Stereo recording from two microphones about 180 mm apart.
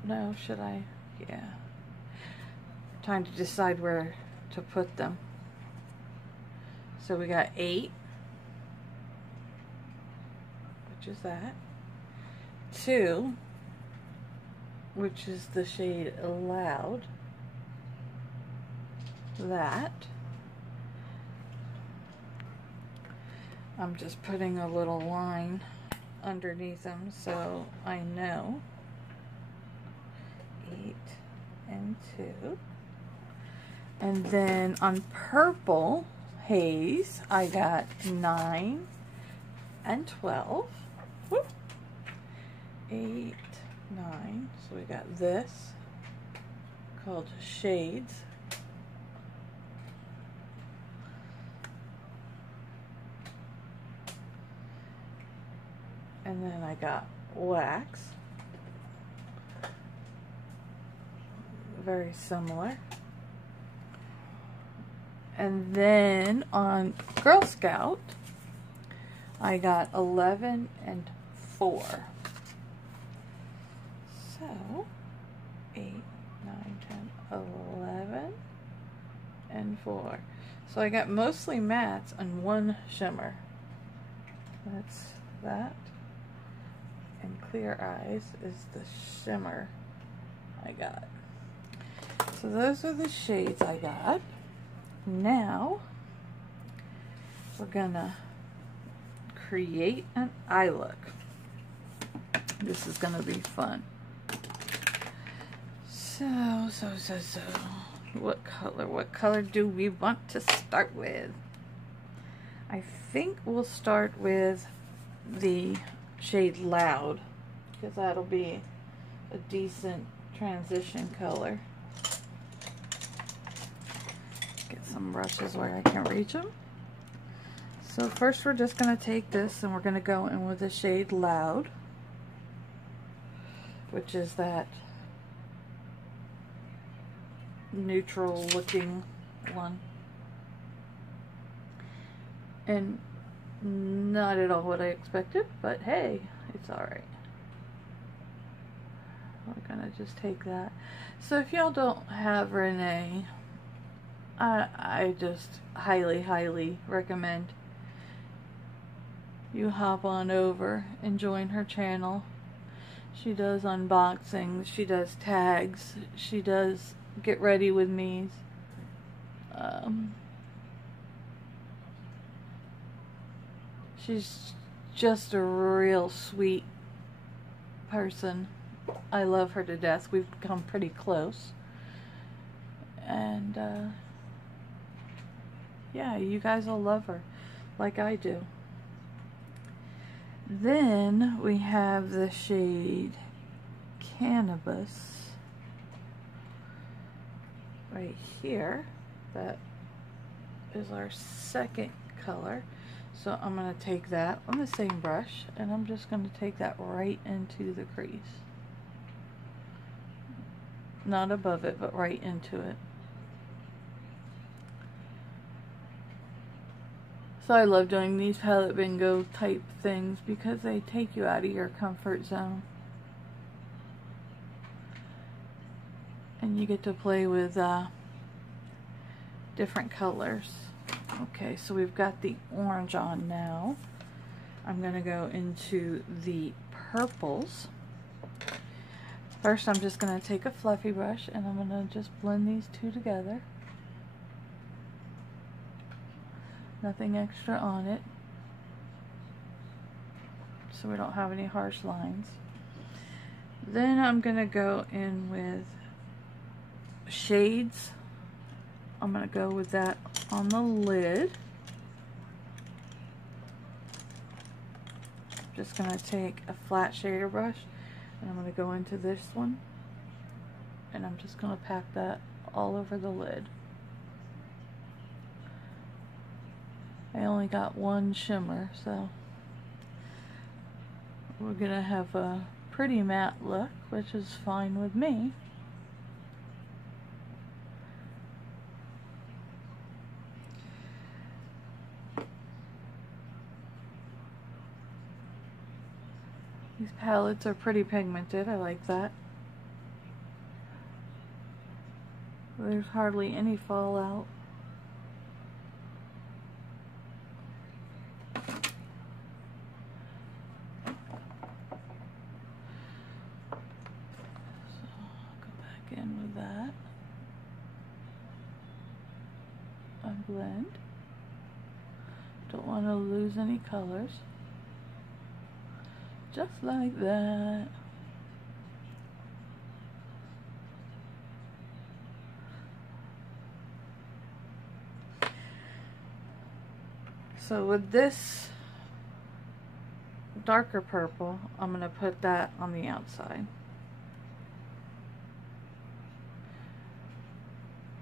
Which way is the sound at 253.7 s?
Centre (ahead or behind).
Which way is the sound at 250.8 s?
10° right (ahead or behind).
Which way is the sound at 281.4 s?
Centre (ahead or behind).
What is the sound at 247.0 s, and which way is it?
A woman's voice, 10° right (ahead or behind).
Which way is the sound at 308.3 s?
55° right (ahead or behind).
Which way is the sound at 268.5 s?
15° left (ahead or behind).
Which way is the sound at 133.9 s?
Centre (ahead or behind).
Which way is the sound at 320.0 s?
Centre (ahead or behind).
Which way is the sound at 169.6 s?
Centre (ahead or behind).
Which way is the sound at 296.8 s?
10° right (ahead or behind).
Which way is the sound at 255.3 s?
Centre (ahead or behind).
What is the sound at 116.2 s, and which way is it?
Speech, 5° right (ahead or behind).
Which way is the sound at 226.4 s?
5° right (ahead or behind).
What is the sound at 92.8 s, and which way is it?
Chopping, 20° right (ahead or behind).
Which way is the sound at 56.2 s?
5° left (ahead or behind).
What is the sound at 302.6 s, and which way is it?
Speech, 10° right (ahead or behind).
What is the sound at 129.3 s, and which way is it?
Speech, 10° right (ahead or behind).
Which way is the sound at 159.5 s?
Centre (ahead or behind).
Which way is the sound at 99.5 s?
5° right (ahead or behind).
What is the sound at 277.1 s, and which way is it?
Speech, centre (ahead or behind).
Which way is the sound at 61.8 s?
15° left (ahead or behind).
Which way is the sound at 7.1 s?
5° left (ahead or behind).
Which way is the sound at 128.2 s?
20° left (ahead or behind).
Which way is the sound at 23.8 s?
Centre (ahead or behind).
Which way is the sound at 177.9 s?
Centre (ahead or behind).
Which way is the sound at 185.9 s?
Centre (ahead or behind).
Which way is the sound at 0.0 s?
10° right (ahead or behind).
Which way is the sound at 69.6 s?
15° right (ahead or behind).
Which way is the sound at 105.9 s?
Centre (ahead or behind).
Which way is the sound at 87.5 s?
10° left (ahead or behind).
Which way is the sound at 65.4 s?
5° right (ahead or behind).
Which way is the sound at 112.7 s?
5° right (ahead or behind).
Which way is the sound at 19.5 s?
10° left (ahead or behind).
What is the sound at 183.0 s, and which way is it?
A woman's voice, centre (ahead or behind).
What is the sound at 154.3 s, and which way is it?
Speech, 10° right (ahead or behind).